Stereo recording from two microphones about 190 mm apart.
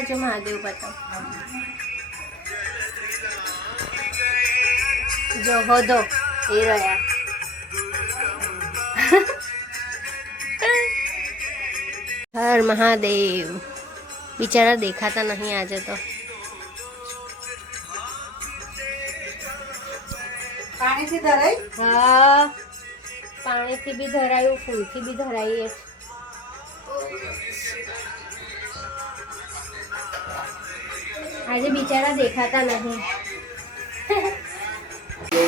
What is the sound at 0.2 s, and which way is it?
Speech, 10° left (ahead or behind).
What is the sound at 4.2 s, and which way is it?
Music, 40° left (ahead or behind).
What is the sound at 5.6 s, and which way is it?
Music, centre (ahead or behind).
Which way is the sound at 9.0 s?
Centre (ahead or behind).